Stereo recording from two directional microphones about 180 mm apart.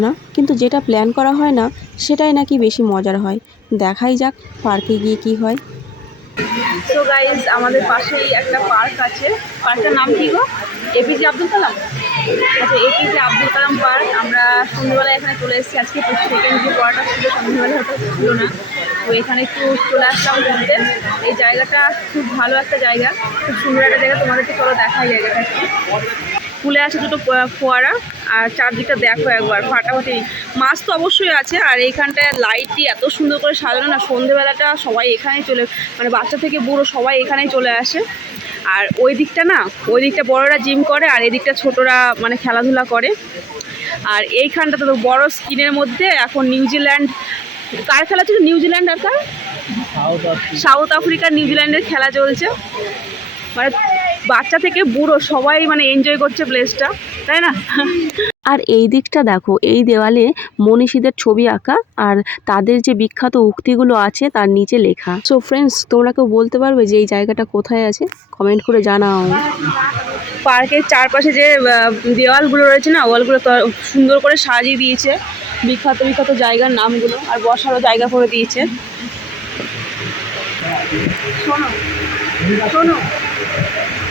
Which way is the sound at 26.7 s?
Centre (ahead or behind).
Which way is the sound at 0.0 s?
20° left (ahead or behind).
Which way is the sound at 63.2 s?
10° left (ahead or behind).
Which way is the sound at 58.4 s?
20° left (ahead or behind).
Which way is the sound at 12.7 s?
25° left (ahead or behind).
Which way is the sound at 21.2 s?
25° left (ahead or behind).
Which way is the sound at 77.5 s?
10° left (ahead or behind).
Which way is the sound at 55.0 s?
20° left (ahead or behind).